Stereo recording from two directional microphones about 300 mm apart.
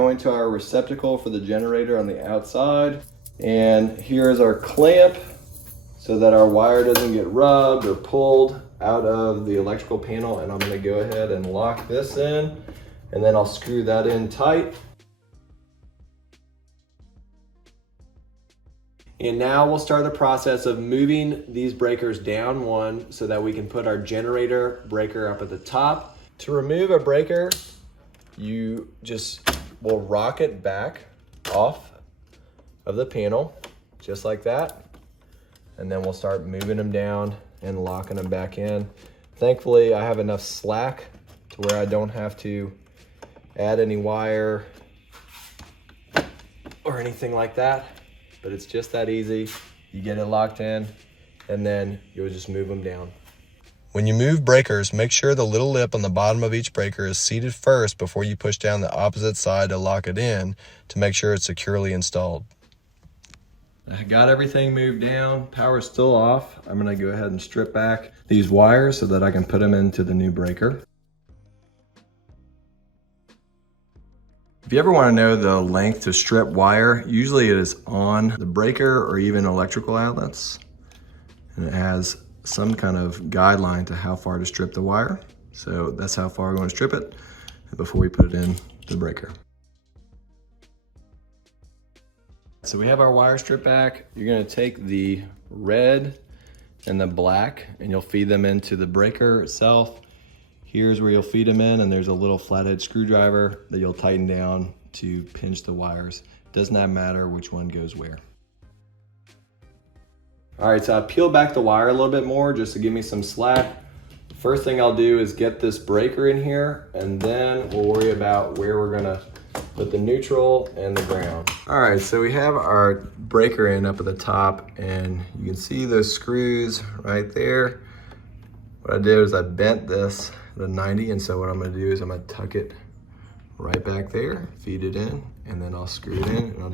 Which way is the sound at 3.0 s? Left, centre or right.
Centre.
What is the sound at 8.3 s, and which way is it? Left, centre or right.
Speech, centre.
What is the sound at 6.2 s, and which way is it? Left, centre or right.
Speech, right.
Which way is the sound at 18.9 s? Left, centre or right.
Centre.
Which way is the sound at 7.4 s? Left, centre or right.
Centre.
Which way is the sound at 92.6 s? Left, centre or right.
Right.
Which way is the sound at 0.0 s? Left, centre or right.
Right.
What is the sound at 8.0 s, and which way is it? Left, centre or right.
Speech, centre.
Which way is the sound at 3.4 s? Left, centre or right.
Right.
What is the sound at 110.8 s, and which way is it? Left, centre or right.
Speech, right.